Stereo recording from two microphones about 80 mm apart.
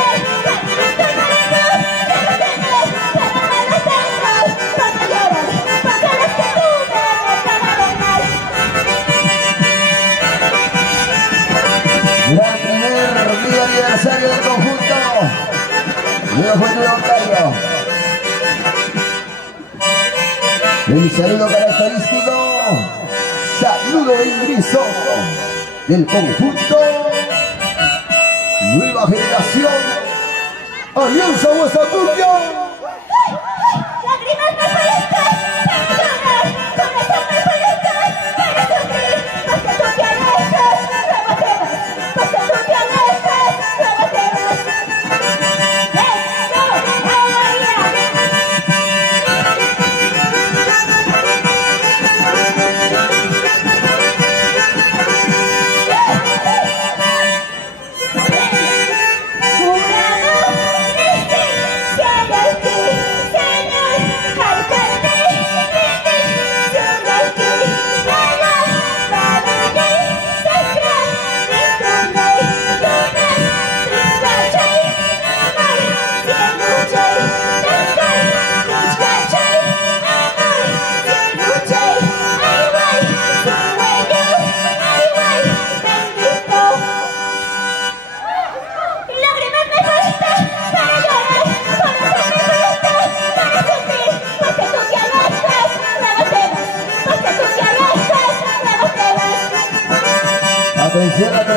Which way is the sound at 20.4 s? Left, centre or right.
Left.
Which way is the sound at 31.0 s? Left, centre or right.
Left.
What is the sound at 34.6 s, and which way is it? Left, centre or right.
Music, left.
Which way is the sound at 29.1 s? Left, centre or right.
Left.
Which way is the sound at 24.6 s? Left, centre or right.
Left.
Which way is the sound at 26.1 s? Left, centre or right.
Left.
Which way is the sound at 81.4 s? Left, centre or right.
Left.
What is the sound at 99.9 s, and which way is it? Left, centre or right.
Accordion, left.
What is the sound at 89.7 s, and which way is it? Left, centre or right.
Music, left.